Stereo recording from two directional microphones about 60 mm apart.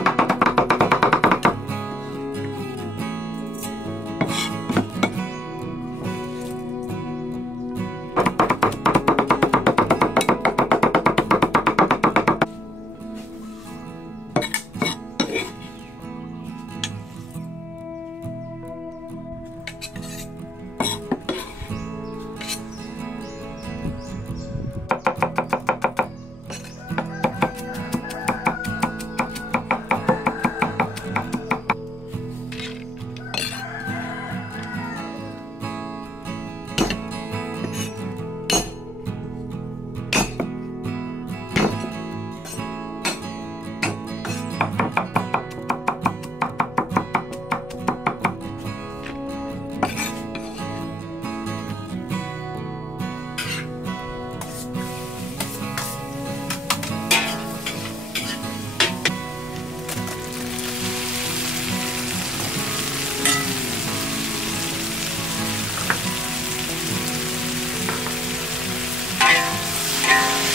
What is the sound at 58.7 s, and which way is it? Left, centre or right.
Music, centre.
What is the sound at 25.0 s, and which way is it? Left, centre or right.
Music, centre.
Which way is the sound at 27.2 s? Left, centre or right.
Centre.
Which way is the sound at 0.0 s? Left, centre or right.
Centre.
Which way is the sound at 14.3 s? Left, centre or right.
Left.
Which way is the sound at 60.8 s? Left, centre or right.
Centre.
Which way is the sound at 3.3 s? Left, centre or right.
Right.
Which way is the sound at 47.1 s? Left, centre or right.
Centre.